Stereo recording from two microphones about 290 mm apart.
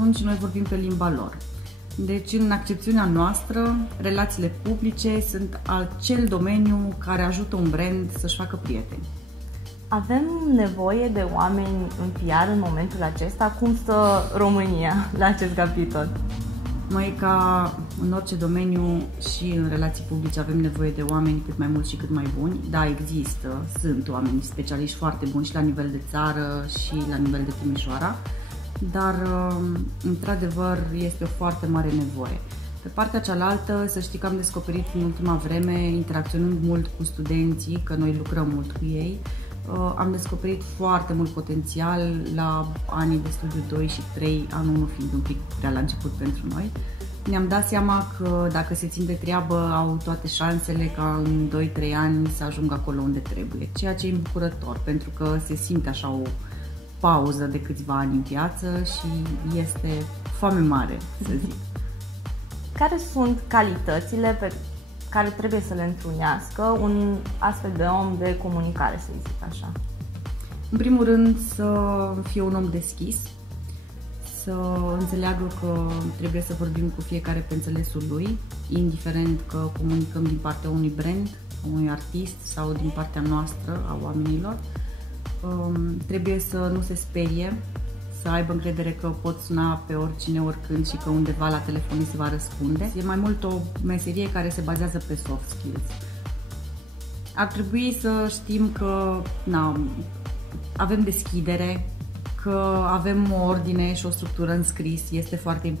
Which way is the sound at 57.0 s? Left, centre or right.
Centre.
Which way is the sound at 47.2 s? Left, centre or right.
Centre.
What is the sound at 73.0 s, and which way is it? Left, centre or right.
Speech, right.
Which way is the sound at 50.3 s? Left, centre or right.
Centre.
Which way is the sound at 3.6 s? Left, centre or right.
Centre.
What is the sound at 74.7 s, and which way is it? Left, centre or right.
Speech, centre.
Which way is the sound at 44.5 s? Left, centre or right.
Centre.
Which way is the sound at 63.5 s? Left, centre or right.
Centre.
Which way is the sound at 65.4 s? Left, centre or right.
Centre.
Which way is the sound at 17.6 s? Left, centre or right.
Centre.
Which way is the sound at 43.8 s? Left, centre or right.
Right.